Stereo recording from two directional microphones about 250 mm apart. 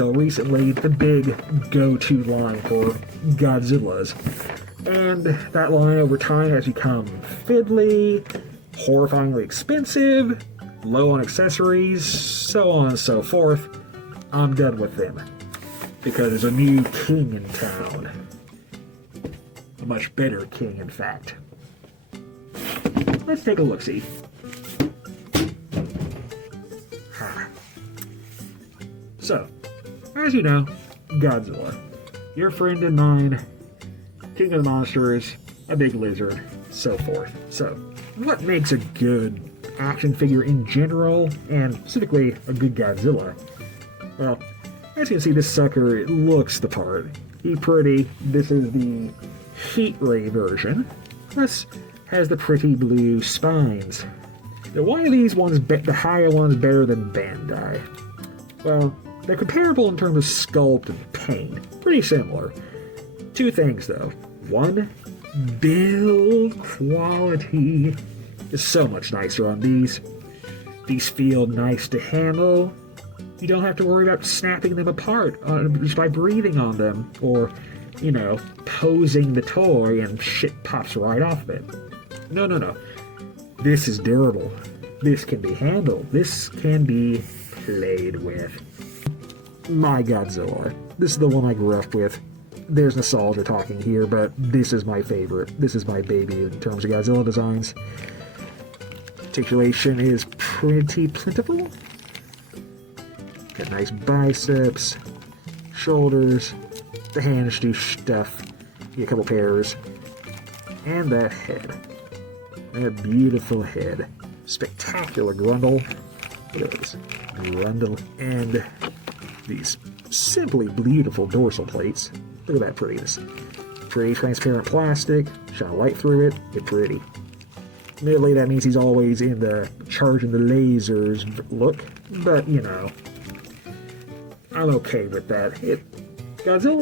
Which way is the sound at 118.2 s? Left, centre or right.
Right.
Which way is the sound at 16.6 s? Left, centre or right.
Right.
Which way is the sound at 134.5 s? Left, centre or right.
Right.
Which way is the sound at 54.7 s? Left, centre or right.
Right.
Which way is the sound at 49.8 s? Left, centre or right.
Right.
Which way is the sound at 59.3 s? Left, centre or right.
Right.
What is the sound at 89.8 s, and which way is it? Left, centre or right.
Speech, right.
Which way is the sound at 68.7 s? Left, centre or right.
Right.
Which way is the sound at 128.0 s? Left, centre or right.
Right.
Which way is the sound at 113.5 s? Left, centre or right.
Right.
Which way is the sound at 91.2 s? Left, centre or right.
Right.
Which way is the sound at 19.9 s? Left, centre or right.
Right.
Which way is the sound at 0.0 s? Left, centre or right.
Right.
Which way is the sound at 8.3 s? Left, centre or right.
Right.